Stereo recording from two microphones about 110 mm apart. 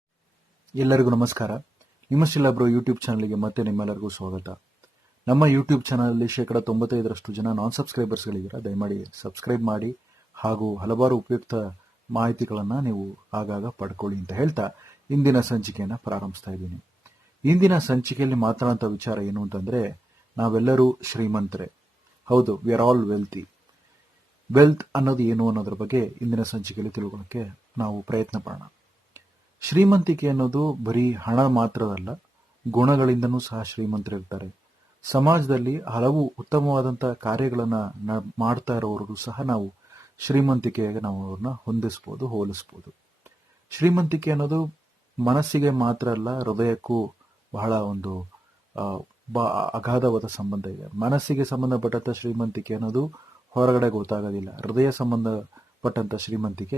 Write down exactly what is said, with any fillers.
ಎಲ್ಲರಿಗೂ ನಮಸ್ಕಾರ. ನಿಮ್ಮ ಶಿಲಾ ಬ್ರೋ ಯೂಟ್ಯೂಬ್ ಚಾನಲ್ಗೆ ಮತ್ತೆ ನಿಮ್ಮೆಲ್ಲರಿಗೂ ಸ್ವಾಗತ. ನಮ್ಮ ಯೂಟ್ಯೂಬ್ ಚಾನಲಲ್ಲಿ ಶೇಕಡ ತೊಂಬತ್ತೈದರಷ್ಟು ಜನ ನಾನ್ ಸಬ್ಸ್ಕ್ರೈಬರ್ಸ್ಗಳಿದ್ದೀರಾ. ದಯಮಾಡಿ ಸಬ್ಸ್ಕ್ರೈಬ್ ಮಾಡಿ ಹಾಗೂ ಹಲವಾರು ಉಪಯುಕ್ತ ಮಾಹಿತಿಗಳನ್ನು ನೀವು ಆಗಾಗ ಪಡ್ಕೊಳ್ಳಿ ಅಂತ ಹೇಳ್ತಾ ಇಂದಿನ ಸಂಚಿಕೆಯನ್ನು ಪ್ರಾರಂಭಿಸ್ತಾ ಇದ್ದೀನಿ. ಇಂದಿನ ಸಂಚಿಕೆಯಲ್ಲಿ ಮಾತನಾಡುವಂಥ ವಿಚಾರ ಏನು ಅಂತಂದ್ರೆ, ನಾವೆಲ್ಲರೂ ಶ್ರೀಮಂತರೇ. ಹೌದು, we are all wealthy. Wealth ಅನ್ನೋದು ಏನು ಅನ್ನೋದ್ರ ಬಗ್ಗೆ ಇಂದಿನ ಸಂಚಿಕೆಯಲ್ಲಿ ತಿಳ್ಕೊಳ್ಳೋಕೆ ನಾವು ಪ್ರಯತ್ನ ಪಡೋಣ. ಶ್ರೀಮಂತಿಕೆ ಅನ್ನೋದು ಬರೀ ಹಣ ಮಾತ್ರದಲ್ಲ, ಗುಣಗಳಿಂದನೂ ಸಹ ಶ್ರೀಮಂತರಿರ್ತಾರೆ. ಸಮಾಜದಲ್ಲಿ ಹಲವು ಉತ್ತಮವಾದಂಥ ಕಾರ್ಯಗಳನ್ನ ಮಾಡ್ತಾ ಇರೋರು ಸಹ ನಾವು ಶ್ರೀಮಂತಿಕೆಯಾಗಿ ನಾವು ಅವ್ರನ್ನ ಹೊಂದಿಸ್ಬೋದು, ಹೋಲಿಸ್ಬೋದು. ಶ್ರೀಮಂತಿಕೆ ಅನ್ನೋದು ಮನಸ್ಸಿಗೆ ಮಾತ್ರ ಅಲ್ಲ, ಹೃದಯಕ್ಕೂ ಬಹಳ ಒಂದು ಬಾ ಅಗಾಧವಾದ ಸಂಬಂಧ ಇದೆ. ಮನಸ್ಸಿಗೆ ಸಂಬಂಧಪಟ್ಟಂತ ಶ್ರೀಮಂತಿಕೆ ಅನ್ನೋದು ಹೊರಗಡೆ ಗೊತ್ತಾಗೋದಿಲ್ಲ. ಹೃದಯ ಸಂಬಂಧಪಟ್ಟಂತ ಶ್ರೀಮಂತಿಕೆ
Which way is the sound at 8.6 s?
45° right (ahead or behind).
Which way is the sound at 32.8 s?
30° right (ahead or behind).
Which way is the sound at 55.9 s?
25° right (ahead or behind).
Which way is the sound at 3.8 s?
40° right (ahead or behind).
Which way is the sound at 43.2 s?
25° right (ahead or behind).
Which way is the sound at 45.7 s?
45° right (ahead or behind).